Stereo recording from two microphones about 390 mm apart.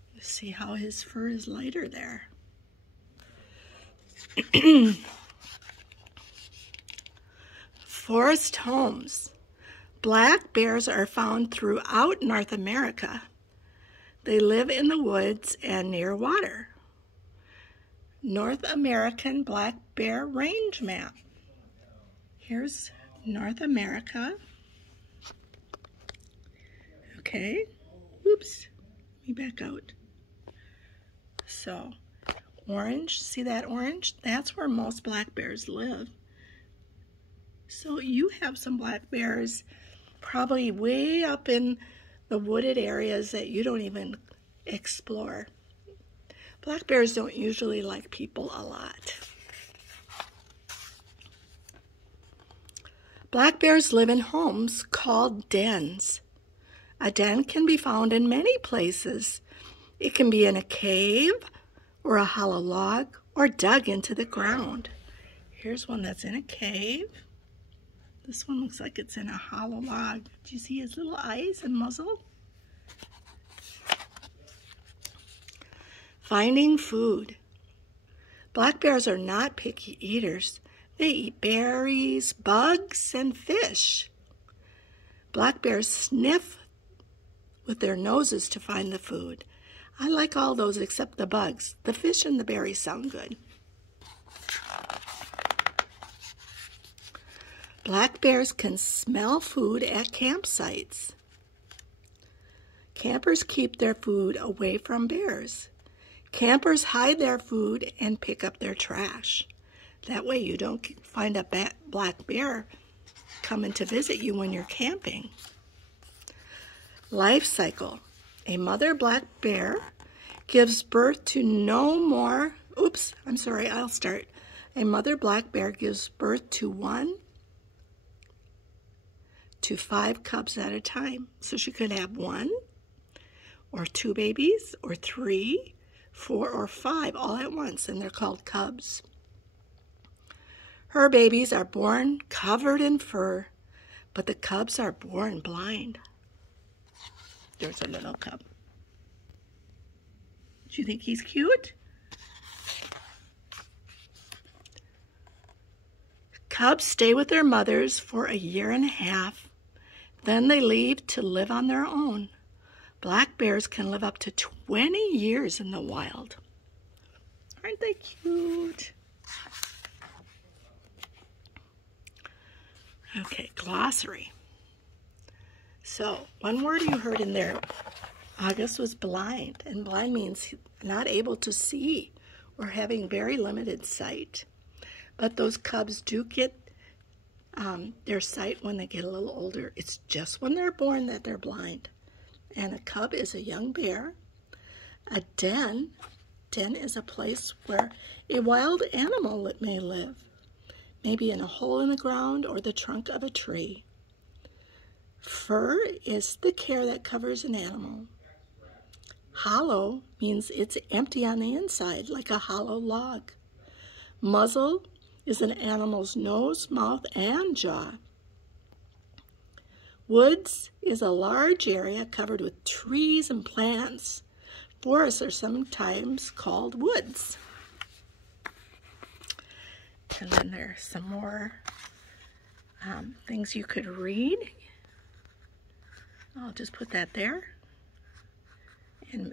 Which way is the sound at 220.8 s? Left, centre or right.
Centre.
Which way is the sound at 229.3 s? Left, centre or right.
Centre.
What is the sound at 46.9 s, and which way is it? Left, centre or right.
Speech, centre.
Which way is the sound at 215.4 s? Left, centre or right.
Centre.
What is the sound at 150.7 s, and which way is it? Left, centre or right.
Speech, centre.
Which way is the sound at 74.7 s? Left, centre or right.
Centre.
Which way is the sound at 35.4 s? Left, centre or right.
Right.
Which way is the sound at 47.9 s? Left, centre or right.
Centre.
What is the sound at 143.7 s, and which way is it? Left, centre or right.
Speech, centre.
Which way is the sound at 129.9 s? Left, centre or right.
Centre.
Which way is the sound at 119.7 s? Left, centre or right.
Centre.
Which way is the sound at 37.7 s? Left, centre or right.
Right.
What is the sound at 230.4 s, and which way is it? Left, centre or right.
Speech, centre.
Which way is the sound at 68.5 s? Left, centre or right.
Centre.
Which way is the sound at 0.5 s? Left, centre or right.
Centre.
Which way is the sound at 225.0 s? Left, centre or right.
Centre.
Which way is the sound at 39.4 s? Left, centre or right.
Centre.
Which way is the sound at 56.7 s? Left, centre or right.
Centre.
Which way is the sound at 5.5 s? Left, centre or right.
Centre.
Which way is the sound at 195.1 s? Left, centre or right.
Centre.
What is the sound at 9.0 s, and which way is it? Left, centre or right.
Speech, centre.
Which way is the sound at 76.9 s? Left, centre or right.
Centre.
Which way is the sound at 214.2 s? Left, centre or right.
Centre.